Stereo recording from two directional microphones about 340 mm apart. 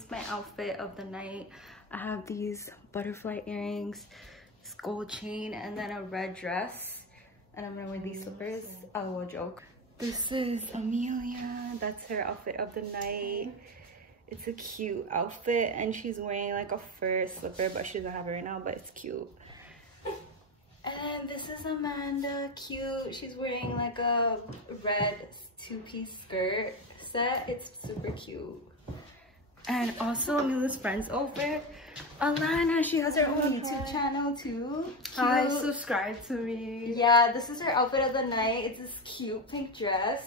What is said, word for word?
My outfit of the night. I have these butterfly earrings, this gold chain, and then a red dress. And I'm gonna wear these slippers. Oh, a joke. This is Amelia. That's her outfit of the night. It's a cute outfit, and she's wearing like a fur slipper, but she doesn't have it right now, but it's cute. And then this is Amanda, cute. She's wearing like a red two-piece skirt set. It's super cute. And also Amelia's friends over. Alana, she has her own YouTube channel too. Cute. Hi, subscribe to me. Yeah, this is her outfit of the night. It's this cute pink dress.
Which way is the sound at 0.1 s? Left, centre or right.
Centre.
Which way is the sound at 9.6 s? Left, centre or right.
Centre.